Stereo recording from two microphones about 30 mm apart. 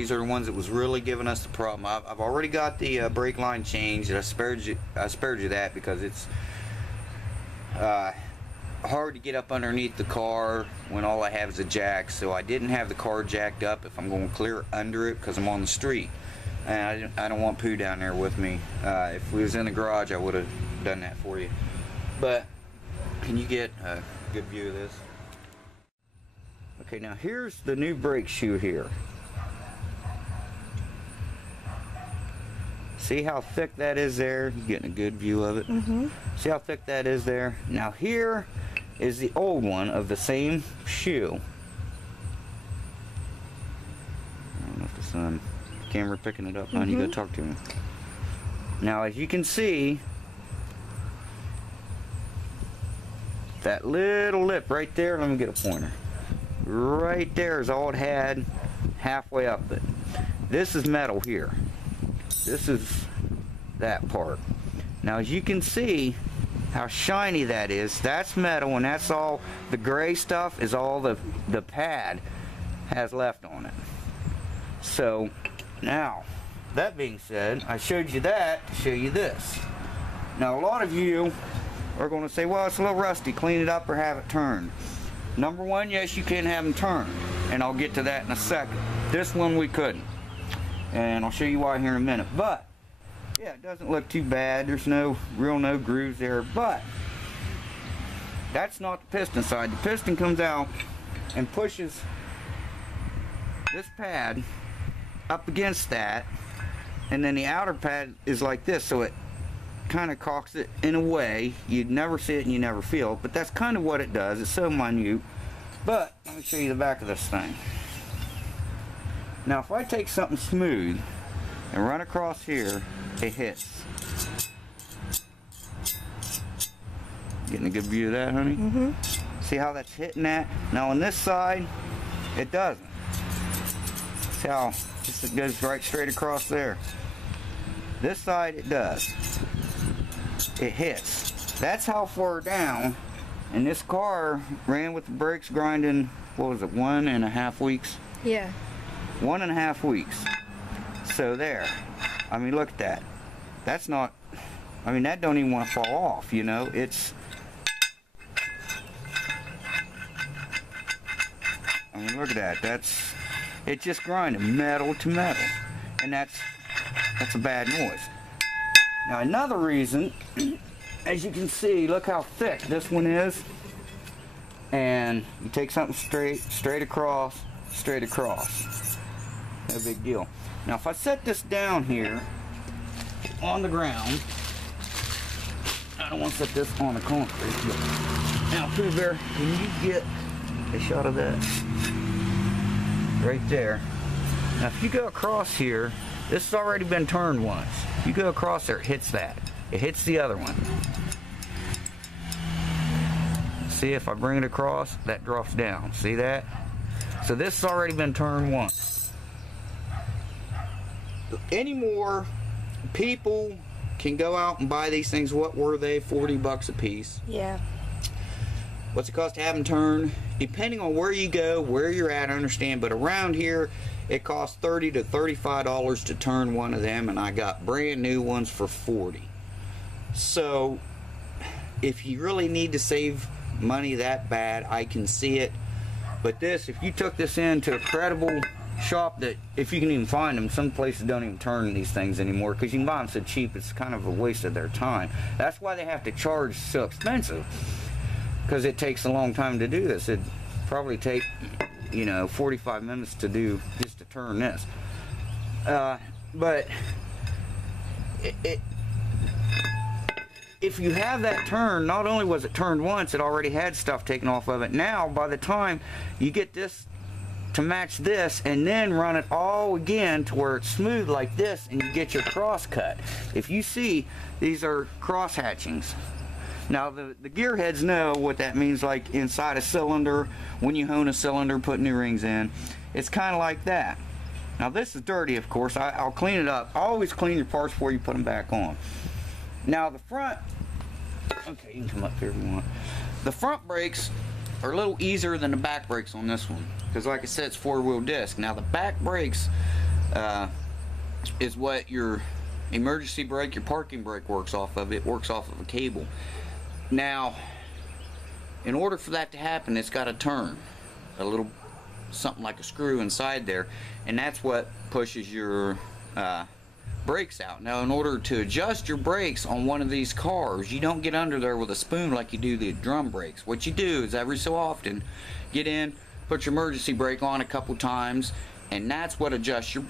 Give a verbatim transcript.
These are the ones that was really giving us the problem. I've, I've already got the uh, brake line changed. I spared you. I spared you that because it's uh, hard to get up underneath the car when all I have is a jack. So I didn't have the car jacked up if I'm going clear under it because I'm on the street, and I didn't, I don't want Pooh down there with me. Uh, if we was in the garage, I would have done that for you. But can you get a good view of this? Okay, now here's the new brake shoe here. See how thick that is there? You're getting a good view of it. Mm-hmm. See how thick that is there? Now here is the old one of the same shoe. I don't know if the sun, camera picking it up. Mm-hmm. Now you gotta talk to me. Now as you can see, that little lip right there, let me get a pointer. Right there is all it had halfway up it. This is metal here. This is that part. Now as you can see how shiny that is, that's metal, and that's all the gray stuff is all the the pad has left on it. So now, that being said, I showed you that to show you this. Now a lot of you are going to say, well, it's a little rusty, clean it up or have it turned. Number one, yes, you can have them turned, and I'll get to that in a second. This one we couldn't, and I'll show you why here in a minute. But yeah, it doesn't look too bad. There's no real no grooves there, but that's not the piston side. The piston comes out and pushes this pad up against that, and then the outer pad is like this, so it kind of cocks it in a way. You'd never see it and you never feel it, but that's kind of what it does. It's so minute. But let me show you the back of this thing. Now if I take something smooth and run across here, it hits. Getting a good view of that, honey? Mm-hmm. See how that's hitting that? Now on this side, it doesn't. See how just it goes right straight across there. This side it does. It hits. That's how far down. And this car ran with the brakes grinding, what was it, one and a half weeks? Yeah. One and a half weeks. So there. I mean, look at that. That's not, I mean, that don't even want to fall off, you know. It's, I mean, look at that. That's, it just grinding metal to metal. And that's, that's a bad noise. Now another reason, as you can see, look how thick this one is. and you take something straight, straight across, straight across. No big deal. Now if I set this down here on the ground, I don't want to set this on the concrete. Now Pooh Bear, can you get a shot of that? Right there. Now if you go across here, this has already been turned once. You go across there, it hits that. It hits the other one. See, if I bring it across, that drops down. See that? So this has already been turned once. Anymore, people can go out and buy these things. What were they? forty bucks a piece. Yeah. What's it cost to have them turned? Depending on where you go, where you're at, I understand, but around here it costs thirty to thirty-five dollars to turn one of them, and I got brand new ones for forty. So if you really need to save money that bad, I can see it. But this, if you took this into a credible shop, that if you can even find them, some places don't even turn these things anymore because you can buy them so cheap, it's kind of a waste of their time. That's why they have to charge so expensive, because it takes a long time to do this. It'd probably take, you know, forty-five minutes to do, just to turn this. Uh, but it, it if you have that turn, not only was it turned once, it already had stuff taken off of it. Now, by the time you get this to match this, and then run it all again to where it's smooth like this, and you get your cross cut. If you see, these are cross hatchings. Now, the, the gearheads know what that means, like inside a cylinder, when you hone a cylinder, put new rings in. It's kind of like that. Now, this is dirty, of course. I, I'll clean it up. Always clean your parts before you put them back on. Now the front, okay, you can come up here if you want. The front brakes are a little easier than the back brakes on this one, because like I said, it's four-wheel disc. Now the back brakes uh, is what your emergency brake, your parking brake works off of. It works off of a cable. Now, in order for that to happen, it's got to turn a little, something like a screw inside there, and that's what pushes your uh, brakes out. Now, in order to adjust your brakes on one of these cars, you don't get under there with a spoon like you do the drum brakes. What you do is every so often get in, put your emergency brake on a couple times, and that's what adjusts your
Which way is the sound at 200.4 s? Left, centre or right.
Centre.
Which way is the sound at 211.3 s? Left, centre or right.
Right.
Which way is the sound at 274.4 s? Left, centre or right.
Right.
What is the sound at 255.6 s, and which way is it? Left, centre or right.
Speech, centre.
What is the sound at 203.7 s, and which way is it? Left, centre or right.
Speech, right.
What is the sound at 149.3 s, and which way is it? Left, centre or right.
Speech, centre.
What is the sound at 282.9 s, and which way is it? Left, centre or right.
Speech, right.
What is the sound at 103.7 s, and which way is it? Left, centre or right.
Speech, centre.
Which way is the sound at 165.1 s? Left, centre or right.
Centre.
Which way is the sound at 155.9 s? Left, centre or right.
Centre.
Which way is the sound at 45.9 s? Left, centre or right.
Centre.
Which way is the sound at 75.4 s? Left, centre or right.
Centre.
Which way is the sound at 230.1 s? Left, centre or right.
Right.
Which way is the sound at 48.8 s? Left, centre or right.
Centre.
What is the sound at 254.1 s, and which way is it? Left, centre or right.
Speech, centre.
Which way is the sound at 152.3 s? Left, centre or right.
Centre.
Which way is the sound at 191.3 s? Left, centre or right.
Centre.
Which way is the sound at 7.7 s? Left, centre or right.
Centre.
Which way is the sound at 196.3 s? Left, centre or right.
Right.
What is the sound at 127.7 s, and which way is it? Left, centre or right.
Speech, centre.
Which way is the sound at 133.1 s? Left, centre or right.
Centre.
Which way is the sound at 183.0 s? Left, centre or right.
Centre.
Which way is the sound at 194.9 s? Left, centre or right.
Right.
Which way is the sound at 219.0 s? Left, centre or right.
Right.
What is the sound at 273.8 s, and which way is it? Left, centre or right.
Speech, centre.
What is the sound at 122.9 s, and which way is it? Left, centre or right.
Keys jangling, centre.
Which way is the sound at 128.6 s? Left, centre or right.
Centre.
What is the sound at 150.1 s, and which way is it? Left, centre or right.
Cutlery, centre.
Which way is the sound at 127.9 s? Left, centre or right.
Right.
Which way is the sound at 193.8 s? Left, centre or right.
Centre.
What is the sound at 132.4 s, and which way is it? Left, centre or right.
Speech, centre.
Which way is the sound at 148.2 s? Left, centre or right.
Centre.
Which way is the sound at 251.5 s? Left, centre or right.
Centre.